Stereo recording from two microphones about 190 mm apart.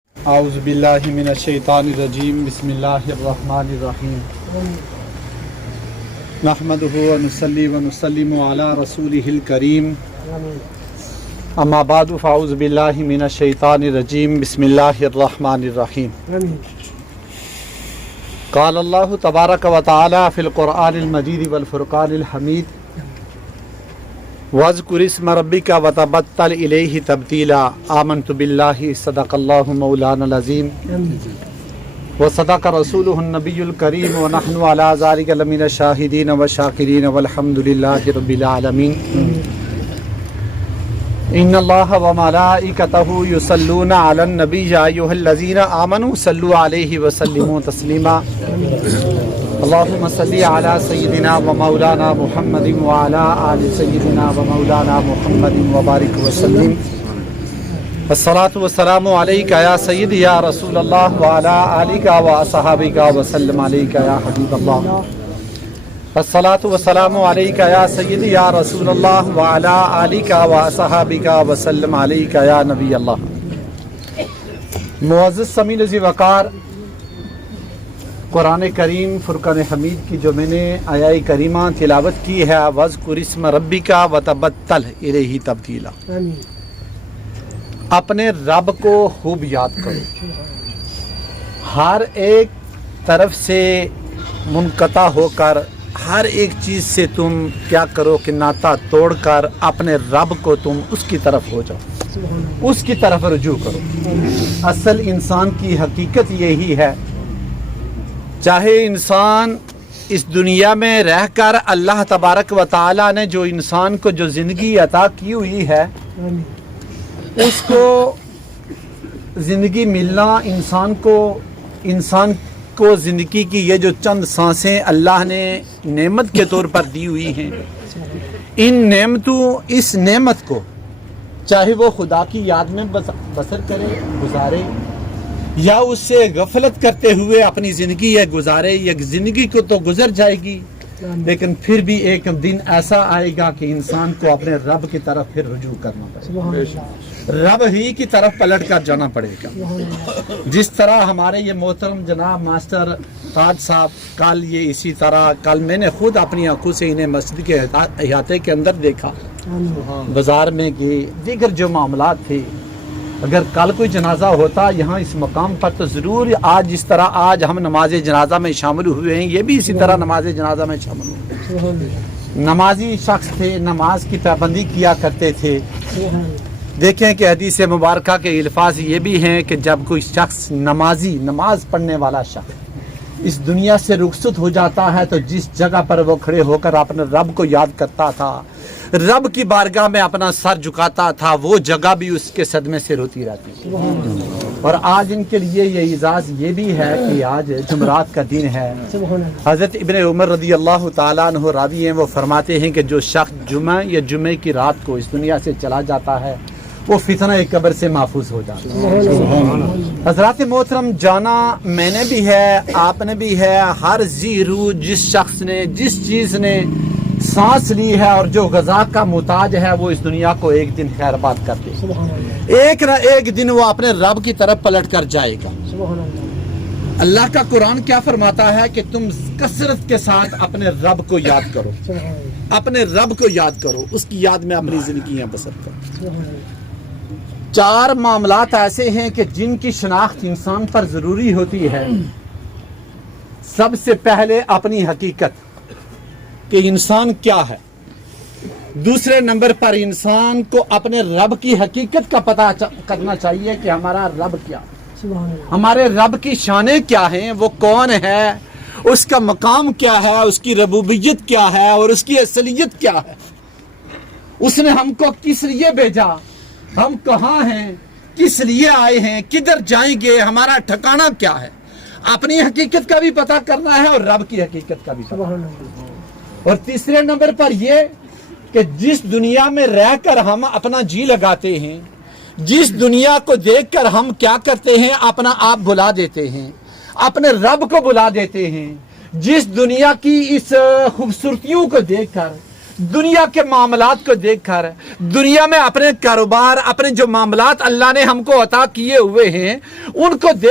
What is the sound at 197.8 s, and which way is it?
A man's voice, 15° right (ahead or behind).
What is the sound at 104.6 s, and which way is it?
Speech, 10° right (ahead or behind).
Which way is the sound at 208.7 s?
55° right (ahead or behind).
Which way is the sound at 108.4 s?
10° right (ahead or behind).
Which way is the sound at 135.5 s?
35° left (ahead or behind).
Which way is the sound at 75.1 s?
15° right (ahead or behind).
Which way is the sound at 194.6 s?
15° right (ahead or behind).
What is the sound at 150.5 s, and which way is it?
A man's voice, 70° left (ahead or behind).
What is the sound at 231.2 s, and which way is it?
Speech, 65° left (ahead or behind).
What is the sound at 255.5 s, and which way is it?
Speech, 10° right (ahead or behind).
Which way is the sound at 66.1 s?
10° right (ahead or behind).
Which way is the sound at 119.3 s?
10° right (ahead or behind).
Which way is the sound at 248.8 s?
50° right (ahead or behind).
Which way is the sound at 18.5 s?
5° right (ahead or behind).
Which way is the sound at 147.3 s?
70° left (ahead or behind).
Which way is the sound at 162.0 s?
15° left (ahead or behind).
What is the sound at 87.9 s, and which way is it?
Speech, 5° right (ahead or behind).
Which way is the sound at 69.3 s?
15° right (ahead or behind).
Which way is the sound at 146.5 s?
25° left (ahead or behind).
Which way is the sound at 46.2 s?
5° right (ahead or behind).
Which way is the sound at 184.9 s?
15° right (ahead or behind).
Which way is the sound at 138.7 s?
50° left (ahead or behind).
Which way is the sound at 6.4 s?
40° left (ahead or behind).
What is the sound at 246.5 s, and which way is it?
A man's voice, 30° right (ahead or behind).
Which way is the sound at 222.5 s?
15° left (ahead or behind).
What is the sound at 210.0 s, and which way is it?
Speech, 15° right (ahead or behind).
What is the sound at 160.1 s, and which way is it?
A man's voice, 35° left (ahead or behind).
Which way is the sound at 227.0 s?
55° left (ahead or behind).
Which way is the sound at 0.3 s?
65° right (ahead or behind).